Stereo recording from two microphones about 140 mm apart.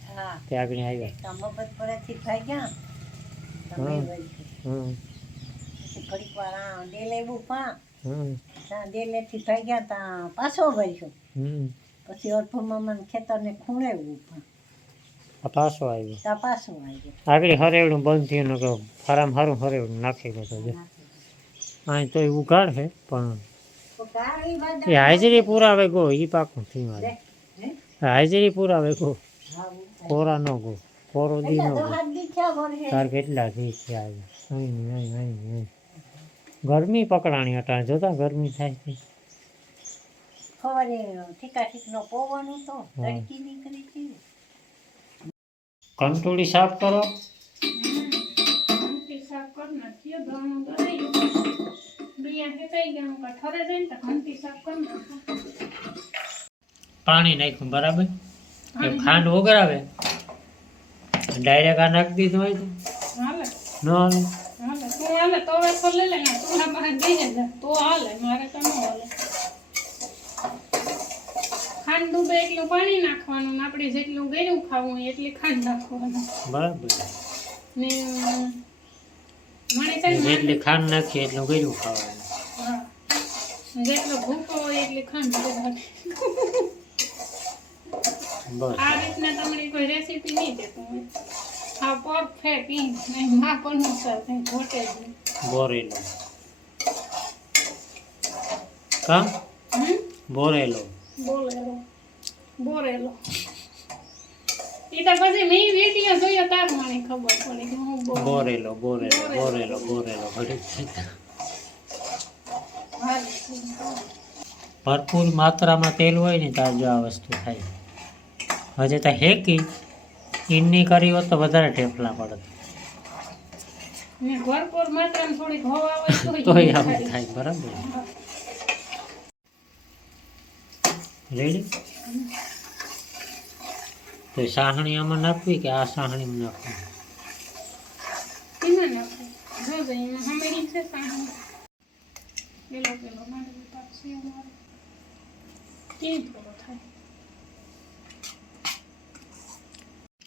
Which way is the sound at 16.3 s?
20° left (ahead or behind).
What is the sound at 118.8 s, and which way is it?
Speech, 5° right (ahead or behind).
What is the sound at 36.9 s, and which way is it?
Speech, 10° left (ahead or behind).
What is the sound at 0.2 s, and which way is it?
Speech, centre (ahead or behind).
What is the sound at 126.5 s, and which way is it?
A man's voice, 5° left (ahead or behind).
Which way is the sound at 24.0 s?
45° left (ahead or behind).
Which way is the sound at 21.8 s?
10° left (ahead or behind).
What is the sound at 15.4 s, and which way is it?
Speech, 5° left (ahead or behind).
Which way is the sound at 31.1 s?
20° left (ahead or behind).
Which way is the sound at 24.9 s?
Centre (ahead or behind).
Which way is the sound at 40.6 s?
Centre (ahead or behind).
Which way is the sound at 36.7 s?
20° left (ahead or behind).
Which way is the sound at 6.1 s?
5° right (ahead or behind).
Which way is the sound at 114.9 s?
5° right (ahead or behind).